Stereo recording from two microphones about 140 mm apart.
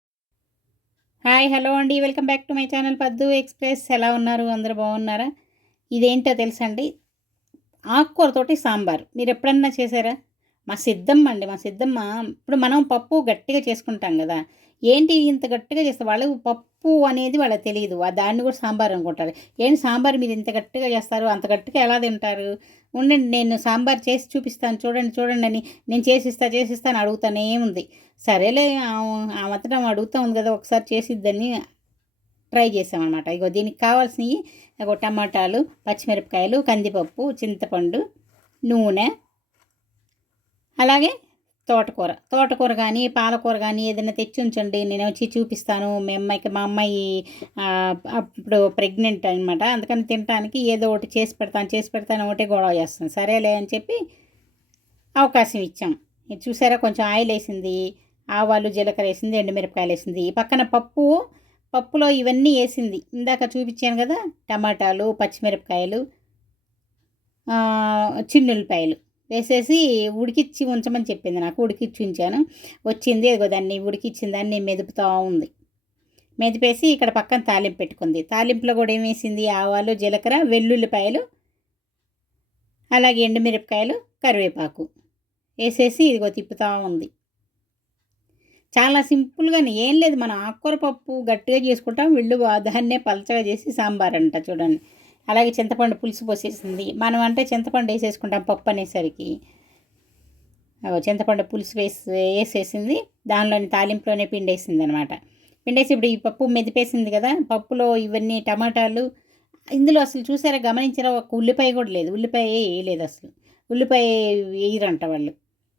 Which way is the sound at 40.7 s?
55° right (ahead or behind).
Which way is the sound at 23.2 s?
60° right (ahead or behind).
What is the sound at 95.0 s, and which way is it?
Speech, 50° right (ahead or behind).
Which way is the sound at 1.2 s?
55° right (ahead or behind).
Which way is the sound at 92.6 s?
65° right (ahead or behind).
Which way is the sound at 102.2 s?
55° right (ahead or behind).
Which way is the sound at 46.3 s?
60° right (ahead or behind).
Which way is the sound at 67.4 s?
65° right (ahead or behind).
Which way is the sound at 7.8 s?
55° right (ahead or behind).